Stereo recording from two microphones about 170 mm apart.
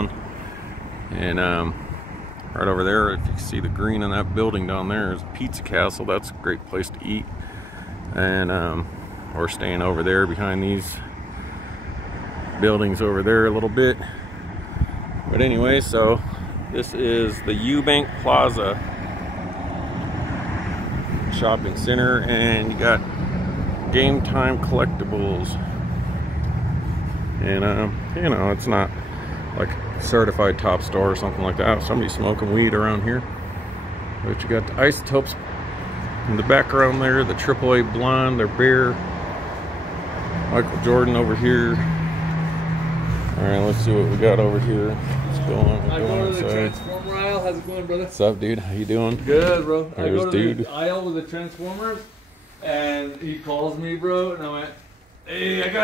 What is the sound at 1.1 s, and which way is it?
Speech, 5° right (ahead or behind).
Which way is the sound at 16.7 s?
10° left (ahead or behind).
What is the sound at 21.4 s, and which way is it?
Speech, 30° right (ahead or behind).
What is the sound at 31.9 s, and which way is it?
Speech, 30° right (ahead or behind).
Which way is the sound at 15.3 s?
40° right (ahead or behind).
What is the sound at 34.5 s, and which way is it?
Speech, 10° right (ahead or behind).